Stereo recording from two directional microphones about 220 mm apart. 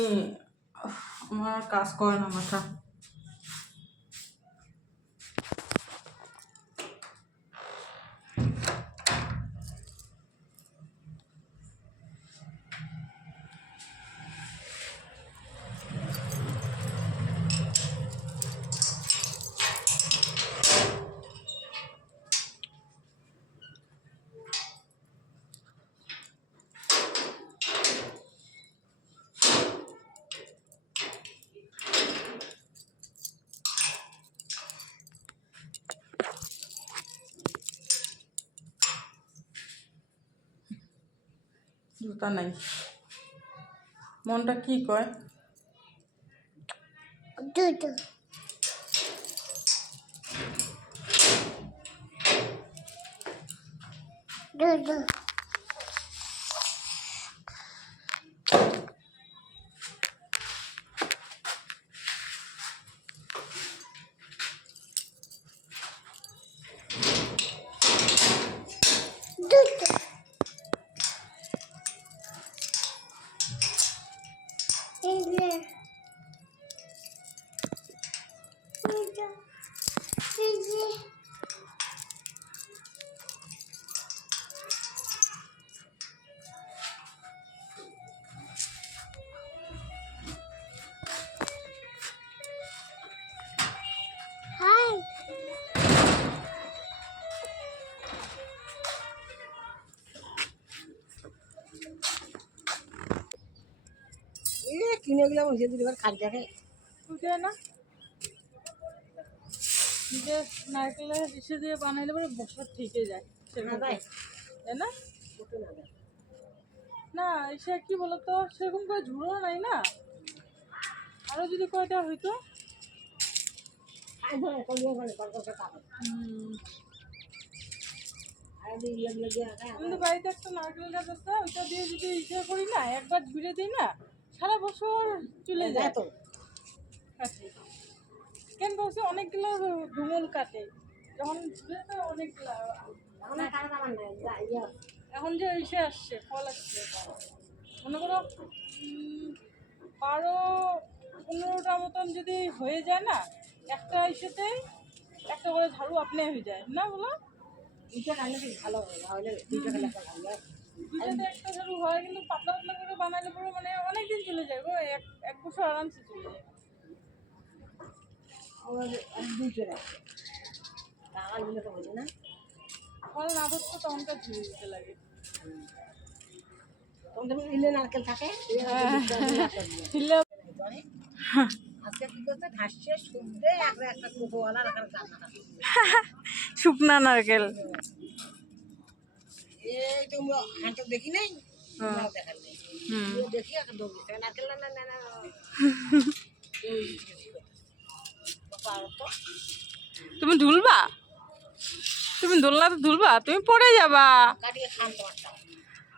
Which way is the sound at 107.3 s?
20° right (ahead or behind).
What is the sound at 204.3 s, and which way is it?
Speech, 35° left (ahead or behind).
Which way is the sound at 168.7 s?
35° right (ahead or behind).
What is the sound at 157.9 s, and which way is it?
Speech, 35° right (ahead or behind).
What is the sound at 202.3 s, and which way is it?
Speech, 5° left (ahead or behind).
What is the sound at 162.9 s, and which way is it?
Speech, 15° right (ahead or behind).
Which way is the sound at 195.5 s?
15° left (ahead or behind).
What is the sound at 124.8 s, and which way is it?
Speech, 35° right (ahead or behind).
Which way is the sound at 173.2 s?
20° right (ahead or behind).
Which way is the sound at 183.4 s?
40° right (ahead or behind).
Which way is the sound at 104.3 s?
40° right (ahead or behind).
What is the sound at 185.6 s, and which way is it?
Speech, 5° left (ahead or behind).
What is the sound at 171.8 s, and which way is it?
Speech, 35° right (ahead or behind).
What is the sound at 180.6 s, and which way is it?
Speech, 40° right (ahead or behind).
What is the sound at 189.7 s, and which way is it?
A man's voice, 45° left (ahead or behind).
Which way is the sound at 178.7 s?
15° right (ahead or behind).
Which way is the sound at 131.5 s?
35° right (ahead or behind).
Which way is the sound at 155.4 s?
20° right (ahead or behind).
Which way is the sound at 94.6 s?
20° left (ahead or behind).